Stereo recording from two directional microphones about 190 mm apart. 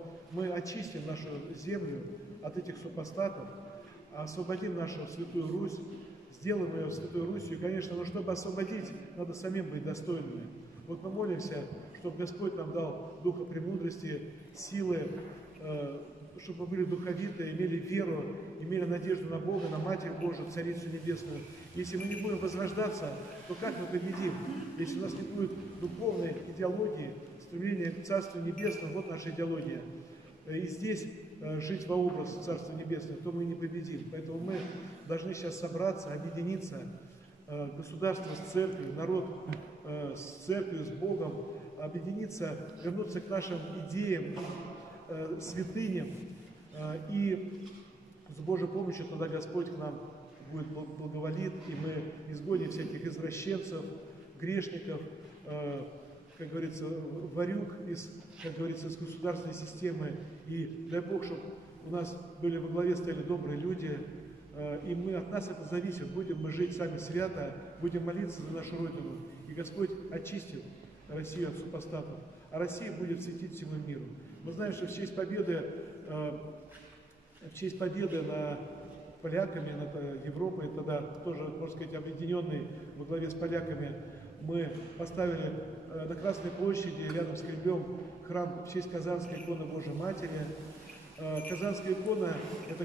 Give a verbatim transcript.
Мы очистим нашу землю от этих супостатов, освободим нашу Святую Русь, сделаем ее Святой Русью. И, конечно, но чтобы освободить, надо самим быть достойными. Вот мы молимся, чтобы Господь нам дал духа премудрости, силы, чтобы мы были духовиты, имели веру, имели надежду на Бога, на Матерь Божию, Царицу Небесную. Если мы не будем возрождаться, то как мы победим? Если у нас не будет духовной идеологии, стремления к Царству Небесному, вот наша идеология, и здесь жить во образ Царства Небесного, то мы не победим. Поэтому мы должны сейчас собраться, объединиться, государство с церковью, народ с церковью, с Богом, объединиться, вернуться к нашим идеям, святыням, и с Божьей помощью тогда Господь к нам будет благоволит, и мы изгоним всяких извращенцев, грешников, как говорится, ворюк из, как говорится, из государственной системы. И дай Бог, чтобы у нас были во главе стояли добрые люди, и мы, от нас это зависит, будем мы жить сами свято, будем молиться за нашу Родину, и Господь очистит Россию от супостатов, а Россия будет светить всему миру. Мы знаем, что в честь победы, в честь победы над поляками, над Европой, тогда тоже, можно сказать, объединенный во главе с поляками, мы поставили на Красной площади, рядом с Кремлем, храм в честь Казанской иконы Божьей Матери. Казанская икона – это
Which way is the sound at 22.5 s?
15° left (ahead or behind).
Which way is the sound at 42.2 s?
15° left (ahead or behind).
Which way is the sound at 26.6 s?
15° left (ahead or behind).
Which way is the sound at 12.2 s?
15° left (ahead or behind).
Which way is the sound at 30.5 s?
15° left (ahead or behind).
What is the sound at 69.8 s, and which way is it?
A man's voice, 15° left (ahead or behind).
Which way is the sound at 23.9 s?
15° left (ahead or behind).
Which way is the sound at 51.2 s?
15° left (ahead or behind).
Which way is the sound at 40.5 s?
15° left (ahead or behind).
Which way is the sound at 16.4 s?
15° left (ahead or behind).